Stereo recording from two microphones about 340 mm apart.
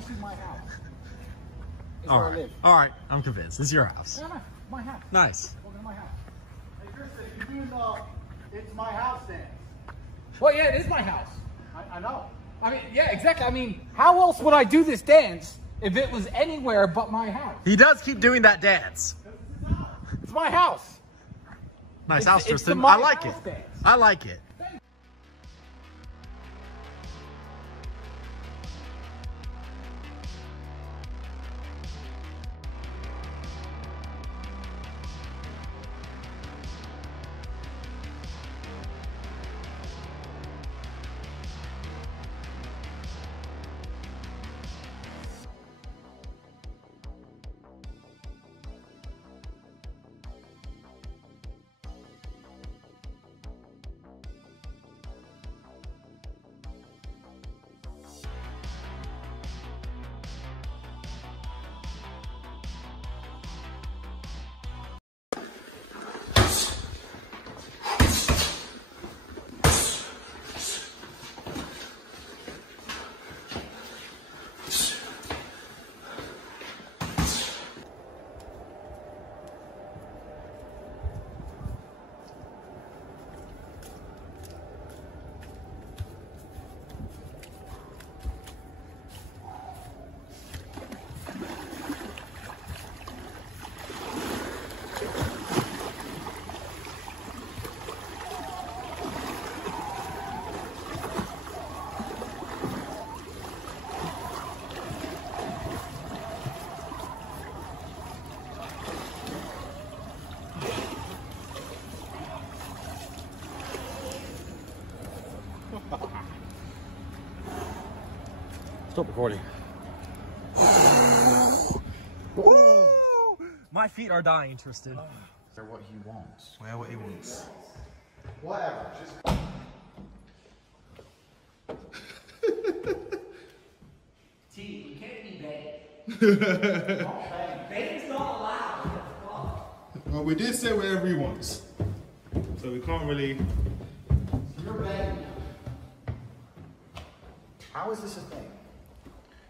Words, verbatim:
to my house. It's All right. I live. All right. I'm convinced. This is your house. No, no, my house. Nice. Welcome to my house. Hey, Kristen, you're doing the "It's my house" dance. Well, yeah, it is my house. I, I know. I mean, yeah, exactly. I mean, how else would I do this dance if it was anywhere but my house? He does keep doing that dance. It's my house. Nice it's, house, Tristan. I like it. Dance. I like it. Stop recording. Woo! My feet are dying, Tristan. Wear what he wants. Wear what he wants. Whatever. Just... T, you can't be bad. Not bad. Bane's not allowed. Well, we did say whatever he wants. So we can't really... You're bad. How is this a thing?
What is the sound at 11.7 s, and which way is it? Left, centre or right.
A man's voice, centre.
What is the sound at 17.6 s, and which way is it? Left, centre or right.
A man's voice, centre.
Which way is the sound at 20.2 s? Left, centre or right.
Centre.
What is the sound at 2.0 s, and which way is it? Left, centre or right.
A man's voice, centre.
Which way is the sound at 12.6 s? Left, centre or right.
Left.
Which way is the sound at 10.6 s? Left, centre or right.
Left.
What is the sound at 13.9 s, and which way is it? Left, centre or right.
A man's voice, centre.